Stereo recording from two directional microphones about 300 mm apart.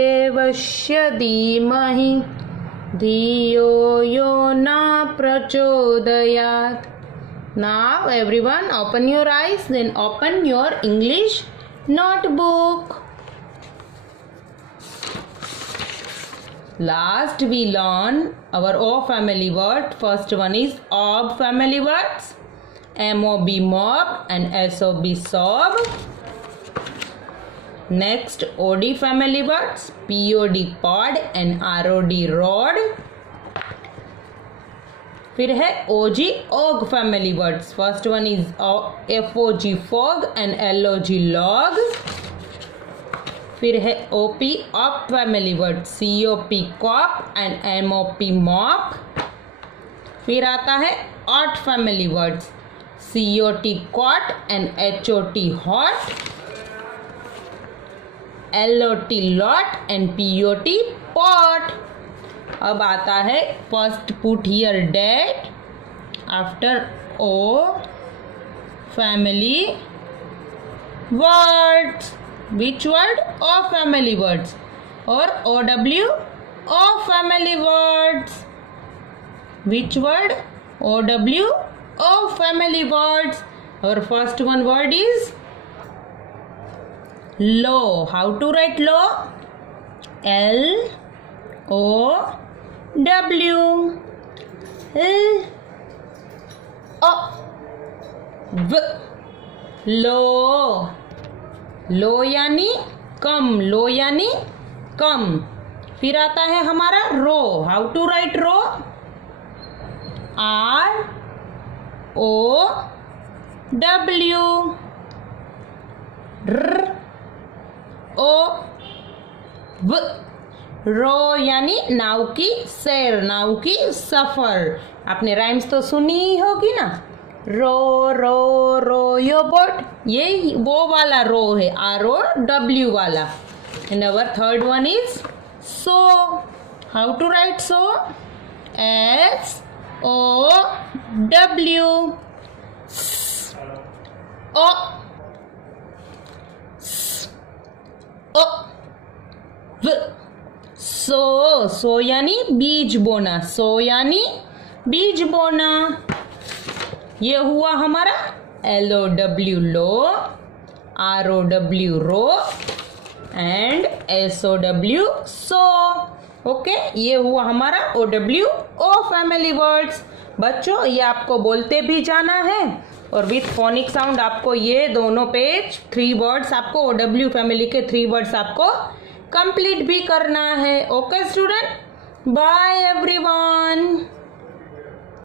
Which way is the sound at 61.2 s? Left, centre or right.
Left.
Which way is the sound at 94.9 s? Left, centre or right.
Left.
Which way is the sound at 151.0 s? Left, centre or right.
Left.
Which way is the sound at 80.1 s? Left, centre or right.
Left.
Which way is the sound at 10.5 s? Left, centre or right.
Left.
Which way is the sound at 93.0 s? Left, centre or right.
Left.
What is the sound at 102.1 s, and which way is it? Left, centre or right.
A woman's voice, left.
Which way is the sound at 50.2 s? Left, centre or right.
Left.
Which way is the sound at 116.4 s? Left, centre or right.
Left.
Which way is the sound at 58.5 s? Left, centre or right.
Left.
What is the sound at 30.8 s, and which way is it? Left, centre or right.
Speech, left.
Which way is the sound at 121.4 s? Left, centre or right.
Left.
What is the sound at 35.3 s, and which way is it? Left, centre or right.
Speech, left.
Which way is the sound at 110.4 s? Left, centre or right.
Left.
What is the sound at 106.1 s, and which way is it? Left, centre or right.
A woman's voice, left.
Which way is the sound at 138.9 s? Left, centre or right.
Left.